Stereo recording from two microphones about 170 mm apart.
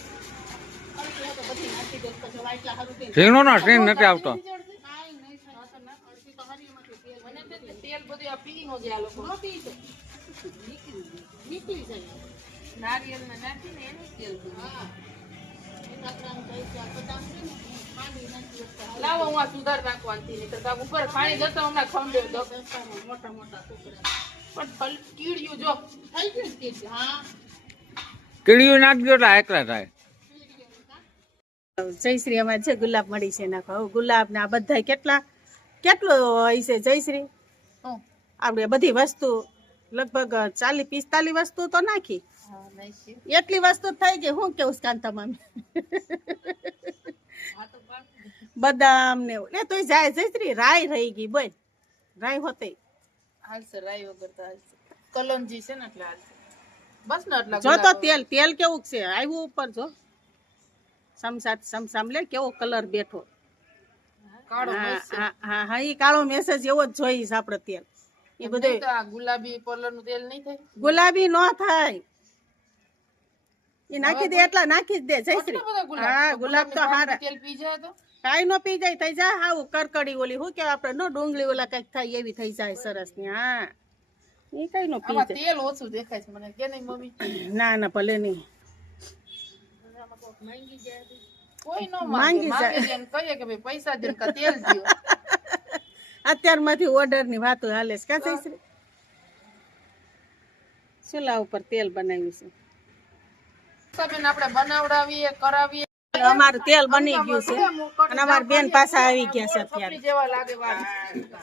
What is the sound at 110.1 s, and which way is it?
A man's voice, 10° left (ahead or behind).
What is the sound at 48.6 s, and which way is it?
Speech, 5° right (ahead or behind).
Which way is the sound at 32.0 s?
5° right (ahead or behind).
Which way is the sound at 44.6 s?
10° right (ahead or behind).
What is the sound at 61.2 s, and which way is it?
Speech, 5° right (ahead or behind).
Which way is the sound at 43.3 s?
5° right (ahead or behind).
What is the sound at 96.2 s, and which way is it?
A woman's voice, 15° right (ahead or behind).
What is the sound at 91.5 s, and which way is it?
A woman's voice, 10° right (ahead or behind).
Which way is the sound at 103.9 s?
10° right (ahead or behind).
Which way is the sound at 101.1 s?
10° right (ahead or behind).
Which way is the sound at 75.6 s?
30° right (ahead or behind).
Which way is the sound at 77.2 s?
30° right (ahead or behind).